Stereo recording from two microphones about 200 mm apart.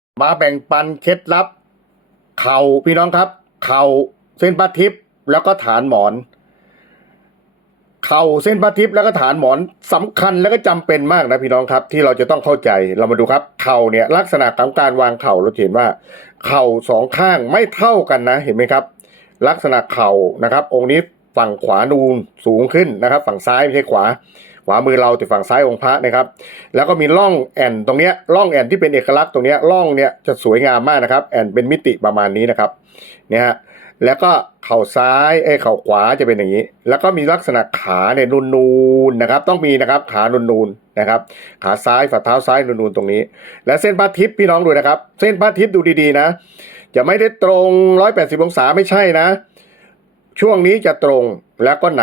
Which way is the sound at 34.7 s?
15° right (ahead or behind).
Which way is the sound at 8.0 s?
20° right (ahead or behind).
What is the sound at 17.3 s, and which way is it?
Speech, 15° right (ahead or behind).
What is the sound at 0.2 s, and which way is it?
Speech, 20° right (ahead or behind).